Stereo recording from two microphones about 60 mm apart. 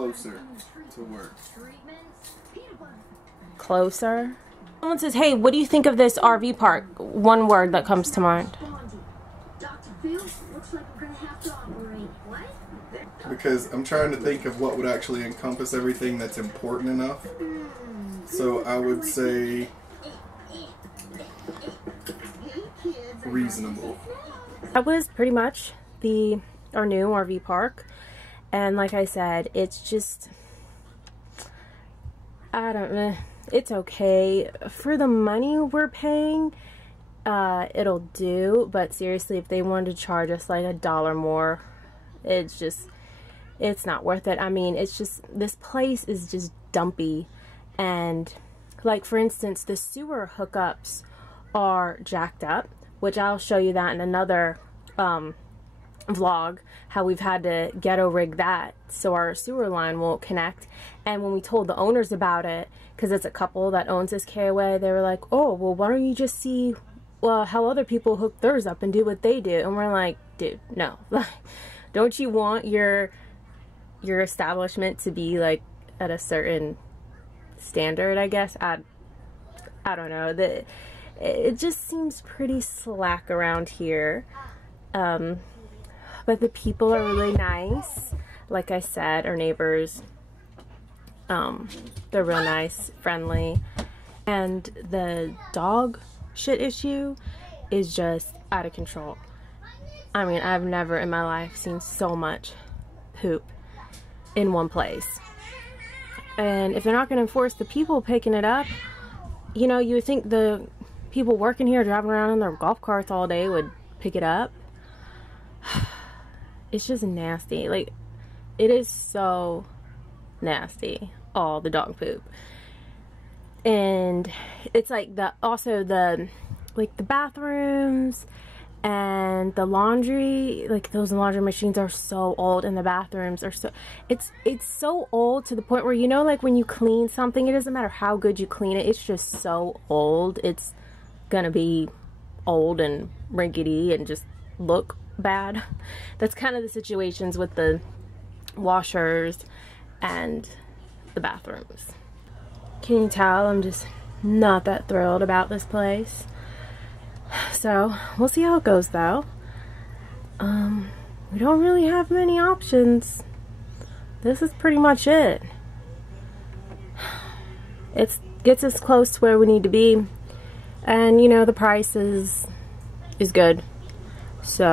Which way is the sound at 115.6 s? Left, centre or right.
Centre.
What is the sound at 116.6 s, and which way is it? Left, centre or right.
Speech, left.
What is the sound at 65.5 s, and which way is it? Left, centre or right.
Speech, left.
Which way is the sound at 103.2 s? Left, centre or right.
Centre.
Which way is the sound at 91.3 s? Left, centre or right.
Left.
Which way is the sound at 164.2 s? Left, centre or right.
Left.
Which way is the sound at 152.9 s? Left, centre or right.
Centre.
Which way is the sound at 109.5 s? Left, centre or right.
Centre.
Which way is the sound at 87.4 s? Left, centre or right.
Left.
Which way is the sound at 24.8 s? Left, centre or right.
Left.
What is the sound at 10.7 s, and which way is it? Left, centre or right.
Music, right.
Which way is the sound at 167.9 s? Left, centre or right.
Left.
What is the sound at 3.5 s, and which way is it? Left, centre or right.
Speech, centre.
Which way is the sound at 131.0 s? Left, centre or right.
Left.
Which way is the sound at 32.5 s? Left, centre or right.
Left.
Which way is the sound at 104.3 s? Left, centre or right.
Centre.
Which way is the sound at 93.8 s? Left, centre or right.
Centre.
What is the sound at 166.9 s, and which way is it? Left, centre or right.
Gasp, left.